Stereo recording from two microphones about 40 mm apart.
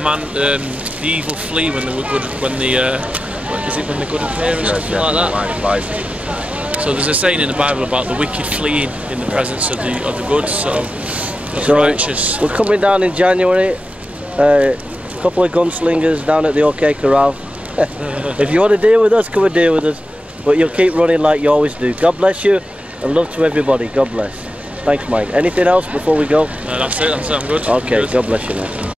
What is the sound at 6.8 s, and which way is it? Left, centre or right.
Speech, right.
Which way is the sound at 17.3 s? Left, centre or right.
Right.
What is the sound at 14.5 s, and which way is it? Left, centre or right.
Speech, right.